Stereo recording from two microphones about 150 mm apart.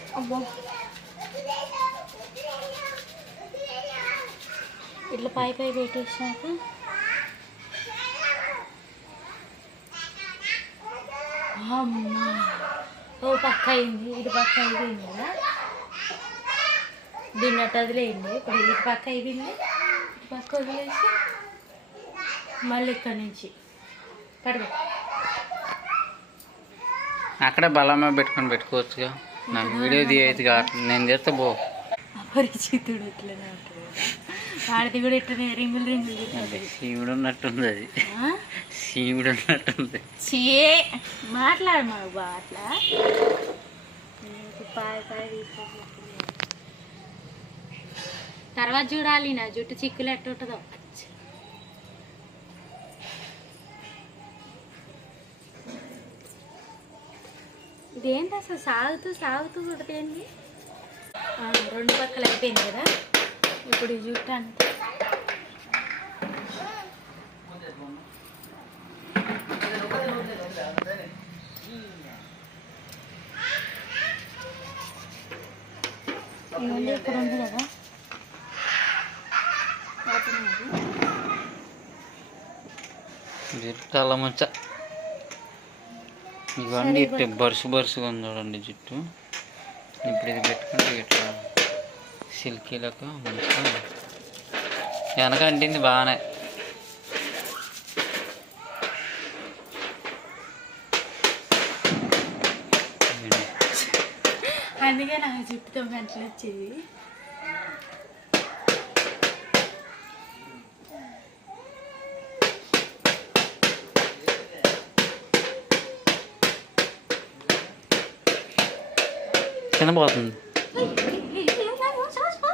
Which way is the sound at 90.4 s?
Centre (ahead or behind).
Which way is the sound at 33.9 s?
10° left (ahead or behind).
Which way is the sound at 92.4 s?
10° left (ahead or behind).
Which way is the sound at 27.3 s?
15° left (ahead or behind).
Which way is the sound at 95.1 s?
10° left (ahead or behind).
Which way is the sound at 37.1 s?
10° left (ahead or behind).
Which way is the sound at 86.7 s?
20° left (ahead or behind).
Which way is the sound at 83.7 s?
20° left (ahead or behind).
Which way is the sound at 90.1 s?
10° left (ahead or behind).